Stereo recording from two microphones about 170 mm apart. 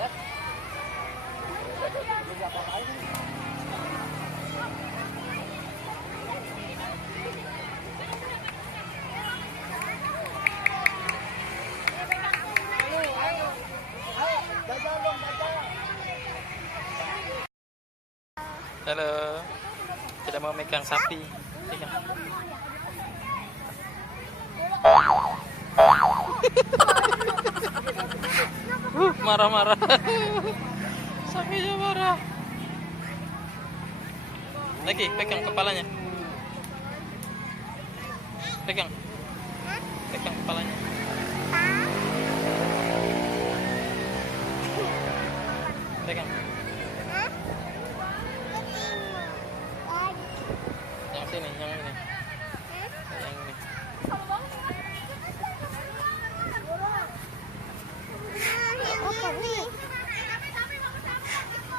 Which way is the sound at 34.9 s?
Centre (ahead or behind).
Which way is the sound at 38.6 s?
5° right (ahead or behind).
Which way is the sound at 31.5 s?
Centre (ahead or behind).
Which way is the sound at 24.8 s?
Centre (ahead or behind).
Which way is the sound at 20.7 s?
5° left (ahead or behind).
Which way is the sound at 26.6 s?
Centre (ahead or behind).